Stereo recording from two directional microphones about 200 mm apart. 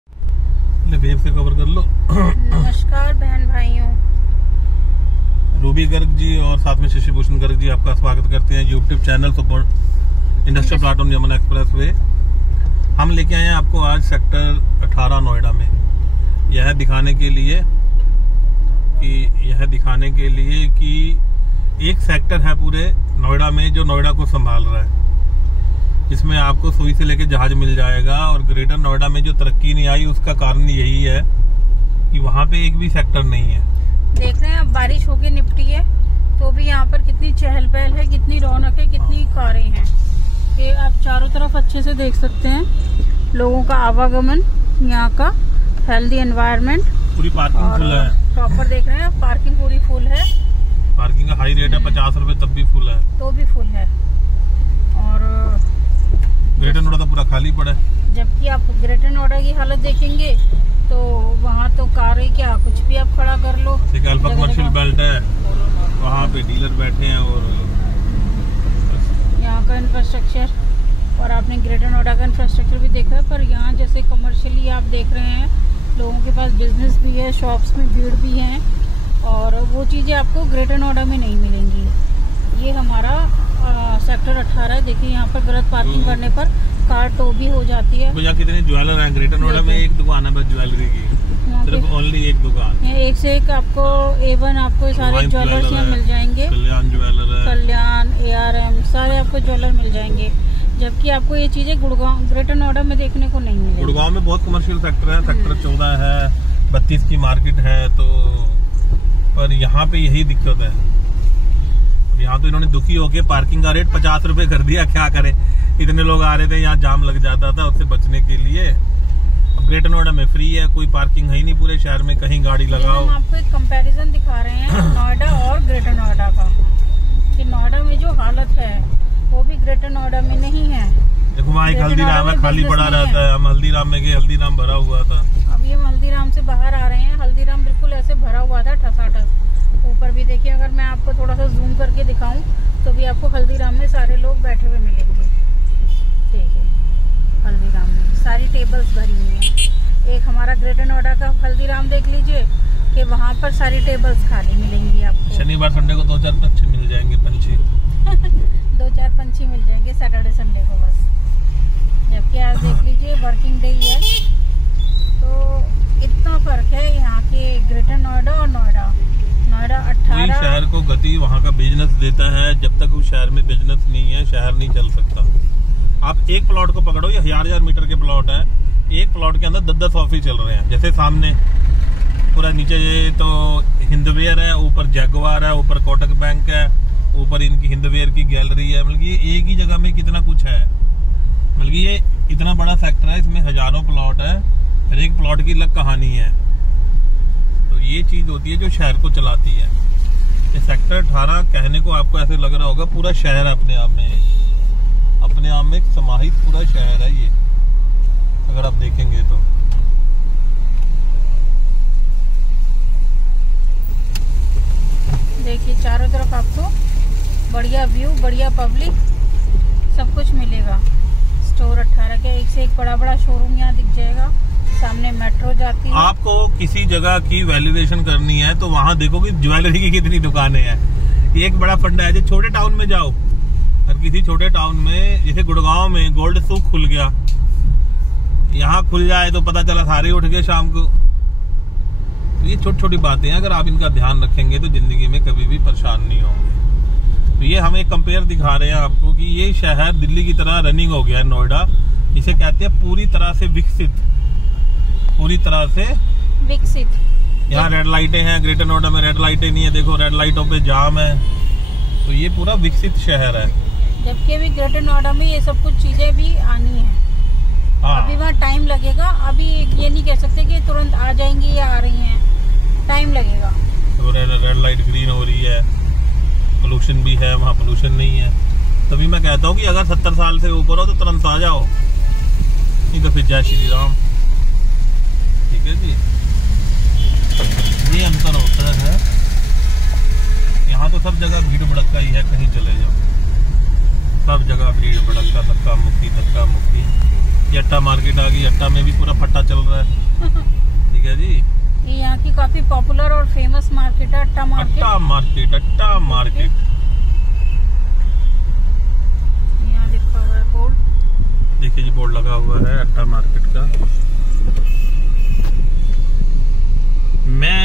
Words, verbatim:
Wave से cover कर लो। नमस्कार बहन भाइयों, रूबी गर्ग जी और साथ में शशि भूषण गर्ग जी आपका स्वागत करते हैं YouTube channel super industrial plot on Yamuna express way. हम लेके आए हैं आपको आज सेक्टर अठारह नोएडा में, यह दिखाने के लिए कि यह दिखाने के लिए कि एक सेक्टर है पूरे नोएडा में जो नोएडा को संभाल रहा है, इसमें आपको सुई से लेके जहाज मिल जाएगा। और ग्रेटर नोएडा में जो तरक्की नहीं आई उसका कारण यही है कि वहाँ पे एक भी सेक्टर नहीं है। देख रहे हैं अब बारिश होके निपटी है तो भी यहाँ पर कितनी चहल पहल है, कितनी रौनक है, कितनी कारें हैं। ये आप चारों तरफ अच्छे से देख सकते हैं, लोगों का आवागमन, यहाँ का हेल्दी एनवायरनमेंट, पूरी पार्किंग फुल है। प्रॉपर देख रहे हैं पार्किंग पूरी फुल है। पार्किंग का हाई रेट है पचास रुपए, तब भी फुल है, तो भी फुल है। और ग्रेटर नोएडा तो पूरा खाली पड़ा है। जबकि आप ग्रेटर नोएडा की हालत देखेंगे तो वहाँ तो कारें क्या कुछ भी आप खड़ा कर लो। एक अल्फा कमर्शियल बेल्ट है, वहाँ पे डीलर बैठे हैं और यहाँ का इंफ्रास्ट्रक्चर, और आपने ग्रेटर नोएडा का इंफ्रास्ट्रक्चर भी देखा है। पर यहाँ जैसे कमर्शियली आप देख रहे हैं, लोगों के पास बिजनेस भी है, शॉप्स में भीड़ भी है, और वो चीज़ें आपको ग्रेटर नोएडा में नहीं मिलेंगी। ये हमारा आ, सेक्टर अठारह है। देखिए यहाँ पर गलत पार्किंग करने पर कार टो भी हो जाती है। यहाँ कितने ज्वेलर हैं ग्रेटर नोएडा में, एक दुकान है बस ज्वेलरी की, सिर्फ ओनली एक दुकान। एक से एक आपको ए वन आपको सारे ज्वेलर्स यहाँ मिल जाएंगे। कल्याण ज्वेलर है, कल्याण, ए आर एम, सारे आपको ज्वेलर मिल जाएंगे। जबकि आपको ये चीजें गुड़गांव ग्रेटर नोएडा में देखने को नहीं मिलेगी। गुड़गांव में बहुत कमर्शियल सेक्टर है, सेक्टर चौदह है, बत्तीस की मार्केट है, तो पर यहाँ पे यही दिक्कत है। यहाँ तो इन्होंने दुखी होके पार्किंग का रेट पचास रुपए कर दिया, क्या करें, इतने लोग आ रहे थे, यहाँ जाम लग जाता था, उससे बचने के लिए। अब ग्रेटर नोएडा में फ्री है, कोई पार्किंग है ही नहीं पूरे शहर में, कहीं गाड़ी लगाओ। हम आपको एक कंपैरिजन दिखा रहे हैं नोएडा और ग्रेटर नोएडा का, कि नोएडा में जो हालत है वो भी ग्रेटर नोएडा में नहीं है। देखो वहाँ एक हल्दीराम है, खाली पड़ा रहता है। हम हल्दीराम में गए, हल्दीराम भरा हुआ था। अब ये हल्दीराम से बाहर आ रहे हैं, हल्दीराम बिल्कुल ऐसे भरा हुआ था ठसाठस। ऊपर भी देखिए, अगर मैं आपको थोड़ा सा जूम करके दिखाऊं तो भी आपको हल्दीराम में सारे लोग बैठे हुए मिलेंगे। देखिए हल्दीराम में सारी टेबल्स भरी हुई हैं। एक हमारा ग्रेटर नोएडा का हल्दीराम देख लीजिए कि वहाँ पर सारी टेबल्स खाली मिलेंगी आपको। शनिवार संडे को दो चार पंछी मिल जाएंगे, पंछी दो चार पंछी मिल जाएंगे सैटरडे संडे को बस। जबकि आज देख लीजिए वर्किंग डे ही है। तो इतना फर्क है यहाँ के ग्रेटर नोएडा और नोएडा। कोई शहर को गति वहाँ का बिजनेस देता है। जब तक उस शहर में बिजनेस नहीं है शहर नहीं चल सकता। आप एक प्लॉट को पकड़ो, ये हजार हजार मीटर के प्लॉट है, एक प्लॉट के अंदर दस दस ऑफिस चल रहे हैं। जैसे सामने पूरा नीचे ये तो हिंदवेयर है, ऊपर जैगुआर है, ऊपर कोटक बैंक है, ऊपर इनकी हिंदवेयर की गैलरी है। मतलब ये एक ही जगह में कितना कुछ है। मतलब ये इतना बड़ा सेक्टर है, इसमें हजारों प्लॉट है, हर एक प्लॉट की अलग कहानी है। तो ये चीज होती है जो शहर को चलाती है। ये सेक्टर अठारह कहने को आपको ऐसे लग रहा होगा पूरा शहर अपने आप में, अपने आप में एक समाहित पूरा शहर है ये, अगर आप देखेंगे तो। देखिए चारों तरफ आपको बढ़िया व्यू, बढ़िया पब्लिक, सब कुछ मिलेगा। स्टोर अठारह के एक से एक बड़ा बड़ा शोरूम यहाँ दिख जाएगा। सामने मेट्रो जाती है। आपको किसी जगह की वैल्यूएशन करनी है तो वहाँ देखो कि ज्वेलरी की कितनी दुकानें हैं। ये एक बड़ा फंडा है। जो छोटे टाउन में जाओ, और किसी छोटे टाउन में जैसे गुड़गांव में गोल्ड सूक खुल गया, यहाँ खुल जाए तो पता चला सारे उठ गए शाम को। तो ये छोटी छोटी बातें हैं, अगर आप इनका ध्यान रखेंगे तो जिंदगी में कभी भी परेशान नहीं होंगे। तो ये हमें कंपेयर दिखा रहे हैं आपको कि ये शहर दिल्ली की तरह रनिंग हो गया है। नोएडा इसे कहते हैं पूरी तरह से विकसित, पूरी तरह से विकसित। यहाँ रेड लाइटें हैं, ग्रेटर नोएडा में रेड लाइटें नहीं है। देखो रेड लाइटों पे जाम है। तो ये पूरा विकसित शहर है। जबकि अभी ग्रेटर नोएडा में ये सब कुछ चीजें भी आनी है। हाँ। अभी वहाँ टाइम लगेगा। अभी ये नहीं कह सकते कि तुरंत आ जाएंगी या आ रही हैं, टाइम लगेगा। तो रेड रेड लाइट ग्रीन हो रही है, पोल्यूशन भी है, वहाँ पोल्यूशन नहीं है। तभी मैं कहता हूँ कि अगर सत्तर साल से ऊपर हो तो तुरंत आ जाओ, नहीं तो फिर जय श्री राम। ठीक है जी, ये अंतर होता है। यहाँ तो सब जगह भीड़ भड़का ही है, कहीं चले जाओ सब जगह भीड़ भड़का, धक्का मुक्की धक्का मुक्की। ये अट्टा मार्केट आ गई, अट्टा में भी पूरा फट्टा चल रहा है। ठीक है जी, ये यहाँ की काफी पॉपुलर और फेमस मार्केट है अट्टा मार्केट। अट्टा मार्केट, अट्टा मार्केट यहाँ लिखा हुआ है बोर्ड। देखिए जी बोर्ड लगा हुआ है अट्टा मार्केट का। मैं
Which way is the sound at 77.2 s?
15° right (ahead or behind).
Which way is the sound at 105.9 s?
25° right (ahead or behind).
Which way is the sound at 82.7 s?
30° right (ahead or behind).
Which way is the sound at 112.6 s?
45° right (ahead or behind).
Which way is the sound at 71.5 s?
25° right (ahead or behind).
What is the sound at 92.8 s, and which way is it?
Speech, 25° right (ahead or behind).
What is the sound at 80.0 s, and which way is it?
Speech, 25° right (ahead or behind).